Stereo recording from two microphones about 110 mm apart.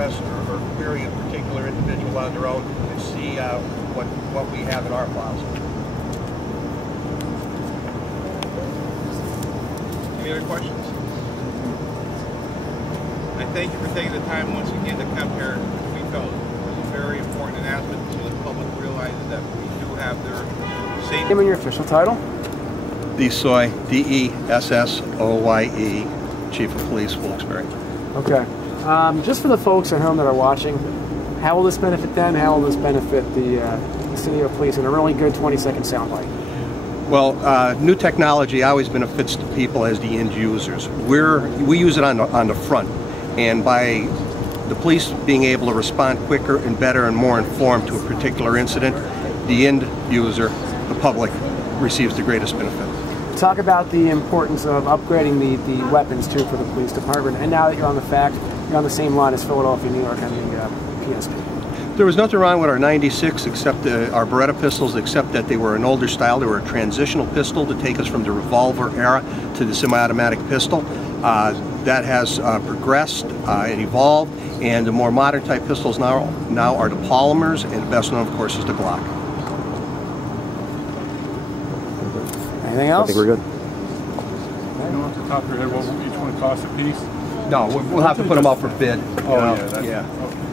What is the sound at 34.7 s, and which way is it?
Speech, 25° left (ahead or behind).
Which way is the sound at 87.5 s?
5° left (ahead or behind).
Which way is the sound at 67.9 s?
Centre (ahead or behind).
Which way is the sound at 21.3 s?
25° left (ahead or behind).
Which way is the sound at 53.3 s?
30° left (ahead or behind).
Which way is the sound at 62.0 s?
Centre (ahead or behind).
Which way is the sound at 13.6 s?
Centre (ahead or behind).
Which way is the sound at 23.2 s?
Centre (ahead or behind).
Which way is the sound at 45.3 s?
Centre (ahead or behind).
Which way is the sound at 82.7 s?
35° left (ahead or behind).